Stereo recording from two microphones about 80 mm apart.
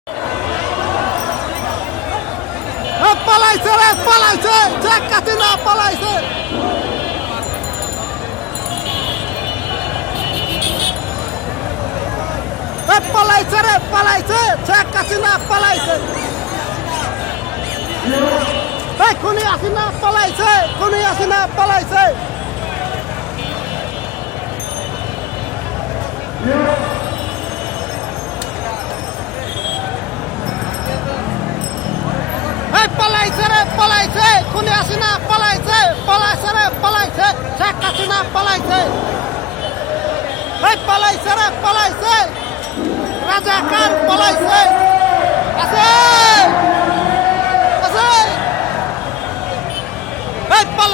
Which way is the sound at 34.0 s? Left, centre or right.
Centre.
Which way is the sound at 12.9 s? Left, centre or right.
Right.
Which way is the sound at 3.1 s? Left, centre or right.
Right.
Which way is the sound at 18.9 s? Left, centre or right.
Right.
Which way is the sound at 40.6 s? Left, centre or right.
Centre.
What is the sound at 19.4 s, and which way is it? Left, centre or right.
Speech, right.